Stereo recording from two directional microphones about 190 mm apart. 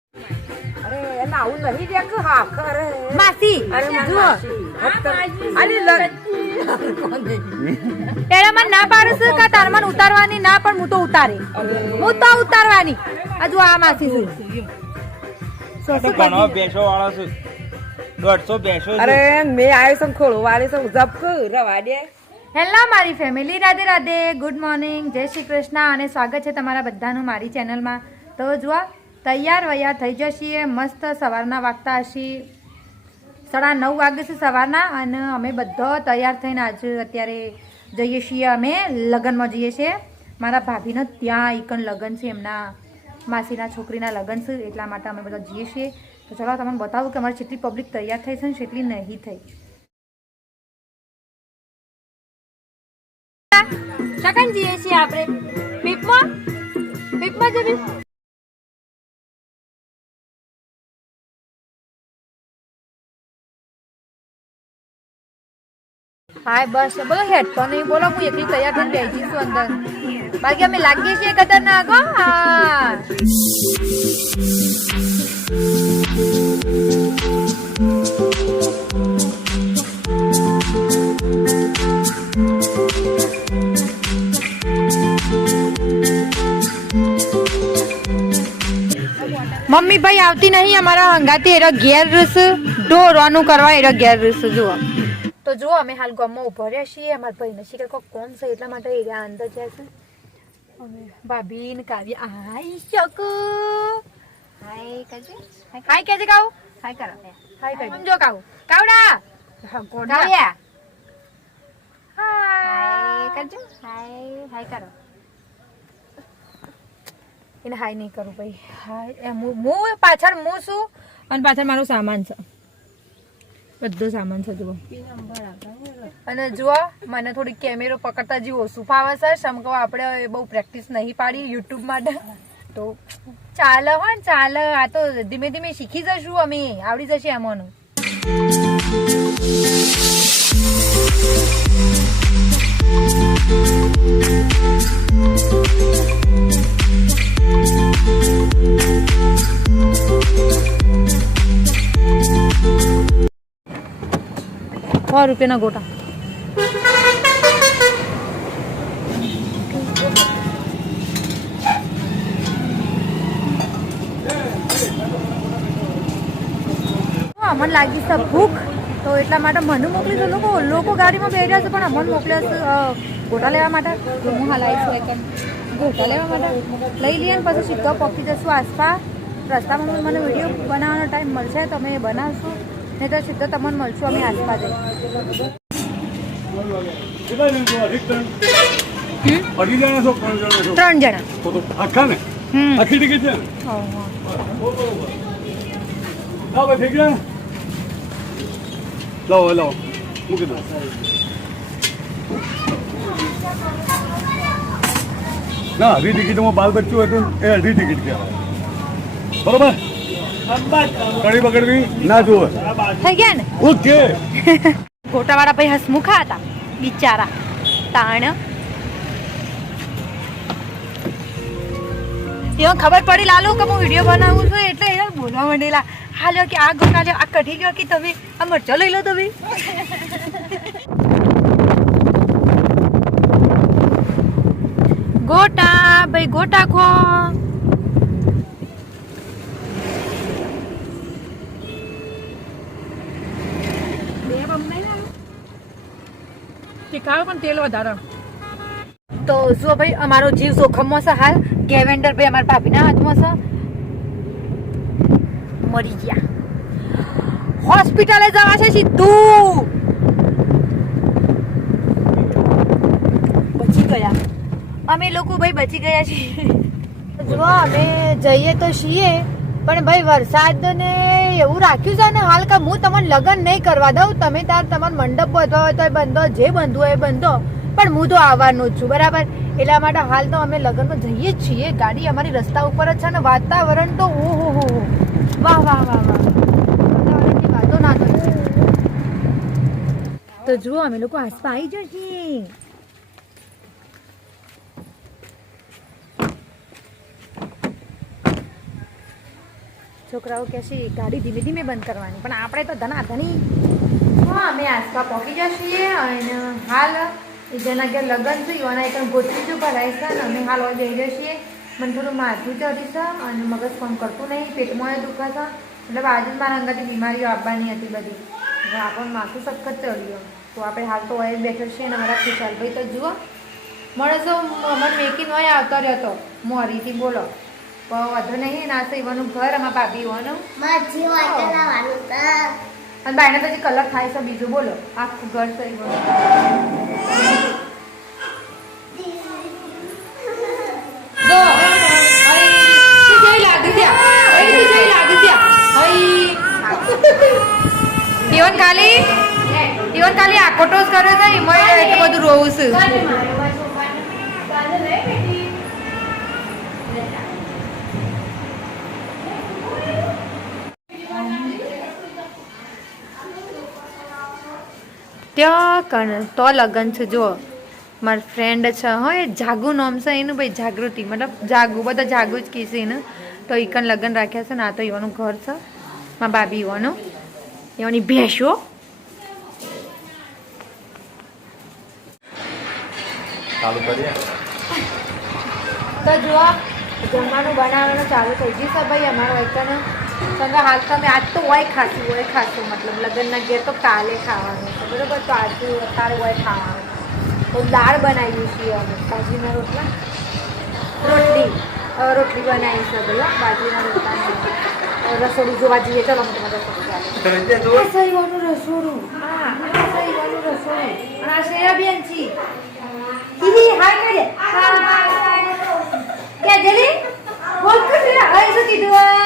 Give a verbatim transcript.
અરે આવું નહીં દેખ હાખર માસી અરે જો આલી લગ એડા મને ના પાડે છે કે તાર મને ઉતારવાની ના પણ હું તો ઉતારે હું તો ઉતારવાની હજુ આ માસી છે સો ઘણો બેસો વાળો છે દોઢસો બેસો અરે મે આયો છું ખોળો વાળી છું જપ રવા દે હેલો મારી family Radhe Radhe good morning જય શ્રી કૃષ્ણ અને સ્વાગત છે તમારા બધાનું મારી ચેનલમાં તો જો તૈયાર વૈયાર થઈ જશીએ મસ્ત સવારના વાગતા હશી સાડા નવ વાગે છે સવારના અને અમે બધો તૈયાર થઈને આજે અત્યારે જઈએ છીએ અમે લગ્નમાં જઈએ છીએ મારા ભાભીનો ત્યાં ઈકન લગ્ન છે એમના માસીના છોકરીના લગ્ન છે એટલા માટે અમે બધા જઈએ છીએ તો ચલો તમને બતાવું કે અમારી જેટલી પબ્લિક તૈયાર થઈ છે ને કેટલી નહીં થઈ શકન જઈએ છીએ આપણે પીપમાં પીપમાં જઈએ હાય બસ બોલો હેડ તો નહીં બોલો હું એકલી તૈયાર થઈને બેસી છું અંદર બાકી અમે લાગીએ છીએ ખતરનાક હો હા મમ્મી ભાઈ આવતી નહીં અમારા હંગાતે એરા ઘેર રસ ઢોરવાનું કરવા એરા ઘેર રસ જુઓ તો જુઓ અમે હાલ ગામમાં ઉભા રહ્યા છીએ અમારા ભાઈને શીખર કોઈ કોમ છે એટલા માટે એરા અંદર જાય છે અમે ભાભી ને કાવ્ય હાય શકો હાય કહેજે હાય કહેજે કાવ હાય કરો હાય કહેજે સમજો કાવ કાવડા હા ગોડા હાય કહેજો હાય હાય કરો એને હાય નહીં કરું ભાઈ હાય હું પાછળ હું છું અને પાછળ મારો સામાન છે બધો સામાન છે જુઓ અને જુઓ મને થોડી કેમેરો પકડતા જે ઓછું ફાવે છે સમકો આપણે બહુ પ્રેક્ટિસ નહીં પાડી યુટ્યુબ માટે તો ચાલે હોય ને ચાલે આ તો ધીમે ધીમે શીખી જશું અમે આવડી જશે આમાંનું સો રૂપિયાના ગોટા મને લાગી છે ભૂખ તો એટલા માટે મને મોકલી દો લોકો લોકો ગાડીમાં બેઠ્યા છે પણ અમને મોકલ્યા છે ગોટા લેવા માટે હું હાલ આવી છું ગોટા લેવા માટે લઈ લઈએ ને પછી સીધો પહોંચી જશું આસપાસ રસ્તામાં મને વિડીયો બનાવવાનો ટાઈમ મળશે તો અમે બનાવશું નહીં તો સીધો તમને મળશું અમે આસપાસ ત્રણ જણા લાવો લાવો મૂકી દો ના અઢી ટિકિટમાં બાલ બચ્ચું હતું એ અઢી ટિકિટ કહેવાય બરોબર કડી પકડવી ના જુઓ થઈ ગયા ને ઓકે ગોટાવાળા ભાઈ હસમુખા હતા બિચારા તાણ એમાં ખબર પડી લાલો કે હું વિડીયો બનાવું છું એટલે યાર બોલવા માંડેલા હાલ્યો કે આ ગોકાલ્યો આ કઢી ગયો કે તમે આ મરચો લઈ લો તમે ગોટા ભાઈ ગોટા ખો પણ તેલ વધારે તો જો ભાઈ અમારો જીવ જોખમમાં છે હાલ કેવેન્ડર ભાઈ અમારા ભાભીના હાથમાં છે મરી ગયા હોસ્પિટલે જવા છે સીધું બચી ગયા અમે લોકો ભાઈ બચી ગયા છીએ જો અમે જઈએ તો છીએ પણ ભાઈ વરસાદ ને એવું રાખ્યું છે ને હાલ કે હું તમને લગ્ન નહીં કરવા દઉં તમે તાર તમારો મંડપ બાંધવા હોય તો બંધો જે બંધવું હોય એ બંધો પણ હું તો આવવાનું જ છું બરાબર એટલા માટે હાલ તો અમે લગ્નમાં જઈએ જ છીએ ગાડી અમારી રસ્તા ઉપર જ છે ને વાતાવરણ તો ઓહો હો વાહ વાહ વાહ વાહ વાતાવરણની વાતો ના તો તો જુઓ અમે લોકો આસપાસ આવી જશે છોકરાઓ કહે છે ગાડી ધીમે ધીમે બંધ કરવાની પણ આપણે તો ધના ધની હા અમે આસપાસ પહોંચી જઈએ અને હાલ જેના ઘેર લગ્ન થયું અને એક ગોતરી જો ભરાય છે અને અમે હાલ જઈ જઈએ મને થોડું માથું ચડી છે અને મગજ ફોન કરતું નહીં પેટમાં દુખા છે એટલે બાજુ મારા અંગાથી બીમારીઓ આવવાની હતી બધી એટલે આપણને માથું સખત ચડ્યું તો આપણે હાલ તો હોય બેઠો છીએ અને મારા ખુશાલભાઈ તો જુઓ મળે તો મને મેકીને હોય આવતો રહ્યો હતો મોરીથી બોલો વધુ નહીં ના તો એવાનું ઘર અમારા ભાભી હોવાનું અને બાયને પછી કલર થાય છે બીજું બોલો આખું ઘર છે જીવન ખાલી જીવન ખાલી આકોટો જ કરે છે એમાં એટલું બધું રોવું છે ત્યાં કણ તો લગન છે જો મારી ફ્રેન્ડ છે હા એ જાગુ નામ છે એનું ભાઈ જાગૃતિ મતલબ જાગુ બધા જાગુ જ કહે છે એને તો એ કણ લગ્ન રાખ્યા છે ને આ તો એવાનું ઘર છે મારા ભાભી એવાનું એવાની ભેંસો ચાલુ કરીએ તો જો જમવાનું બનાવવાનું ચાલુ થઈ ગયું છે ભાઈ અમારા વૈકાનું સંગા હાલ તો અમે આજ તો હોય ખાશું હોય ખાશું મતલબ લગ્નના ઘેર તો કાલે ખાવાનું છે બરાબર તો આજે અત્યારે હોય ખાવાનું તો દાળ બનાવીએ છીએ અમે બાજરીના રોટલા રોટલી રોટલી બનાવી છે ભાઈ બાજરીના રોટલા રસોડું જોવા જઈએ ચાલો હું તમારે રસોડું સહીવાનું રસોડું હા સહીવાનું રસોડું અને આ શેરાબેન છી હાય કરે કે જલી બોલ કે હાય શું કીધું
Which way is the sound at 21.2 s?
30° right (ahead or behind).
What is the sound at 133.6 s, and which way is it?
Speech, 20° right (ahead or behind).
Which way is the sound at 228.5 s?
Centre (ahead or behind).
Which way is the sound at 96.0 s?
15° right (ahead or behind).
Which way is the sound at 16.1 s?
35° right (ahead or behind).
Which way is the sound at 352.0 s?
25° right (ahead or behind).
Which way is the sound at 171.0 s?
15° right (ahead or behind).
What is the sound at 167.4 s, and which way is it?
Speech, 10° right (ahead or behind).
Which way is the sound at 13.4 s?
15° left (ahead or behind).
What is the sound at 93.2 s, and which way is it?
Speech, 15° right (ahead or behind).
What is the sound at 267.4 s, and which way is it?
Speech, 15° right (ahead or behind).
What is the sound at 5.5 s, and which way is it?
Speech, 15° right (ahead or behind).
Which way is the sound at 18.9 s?
10° right (ahead or behind).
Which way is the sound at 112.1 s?
40° left (ahead or behind).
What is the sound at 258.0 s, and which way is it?
Speech, 10° right (ahead or behind).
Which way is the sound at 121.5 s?
35° right (ahead or behind).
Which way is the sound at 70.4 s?
5° right (ahead or behind).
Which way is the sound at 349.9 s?
Centre (ahead or behind).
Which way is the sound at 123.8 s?
40° right (ahead or behind).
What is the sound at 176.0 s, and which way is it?
Speech, 25° right (ahead or behind).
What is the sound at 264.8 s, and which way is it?
Vehicle, 10° right (ahead or behind).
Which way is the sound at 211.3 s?
10° right (ahead or behind).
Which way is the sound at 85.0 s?
Centre (ahead or behind).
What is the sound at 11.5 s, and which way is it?
Speech, 25° right (ahead or behind).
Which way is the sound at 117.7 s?
15° right (ahead or behind).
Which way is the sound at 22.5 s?
5° right (ahead or behind).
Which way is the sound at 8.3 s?
Centre (ahead or behind).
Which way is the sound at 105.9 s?
30° left (ahead or behind).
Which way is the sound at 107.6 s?
35° left (ahead or behind).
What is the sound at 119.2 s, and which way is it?
Speech, 15° right (ahead or behind).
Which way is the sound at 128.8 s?
20° right (ahead or behind).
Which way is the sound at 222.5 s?
15° right (ahead or behind).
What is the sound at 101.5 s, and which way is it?
Speech, 15° left (ahead or behind).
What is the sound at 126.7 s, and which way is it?
Speech, 15° right (ahead or behind).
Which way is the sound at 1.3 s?
5° right (ahead or behind).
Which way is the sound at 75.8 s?
Centre (ahead or behind).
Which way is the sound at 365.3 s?
Centre (ahead or behind).